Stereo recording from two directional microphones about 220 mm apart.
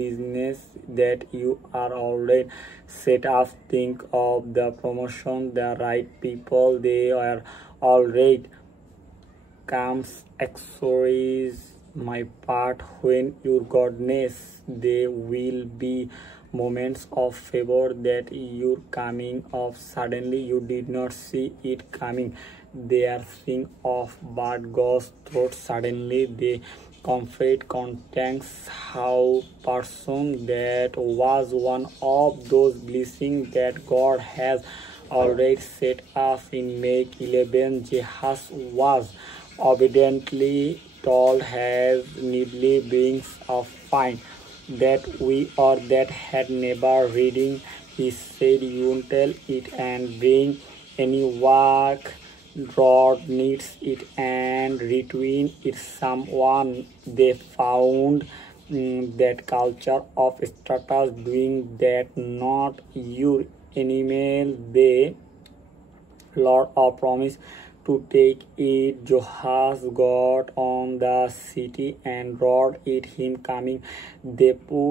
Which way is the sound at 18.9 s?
15° right (ahead or behind).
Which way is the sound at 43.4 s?
10° right (ahead or behind).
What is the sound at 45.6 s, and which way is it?
Speech, 10° right (ahead or behind).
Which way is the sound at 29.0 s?
15° right (ahead or behind).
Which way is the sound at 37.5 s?
15° right (ahead or behind).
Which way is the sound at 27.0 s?
15° right (ahead or behind).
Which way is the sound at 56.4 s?
15° right (ahead or behind).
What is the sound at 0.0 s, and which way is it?
Speech, 10° right (ahead or behind).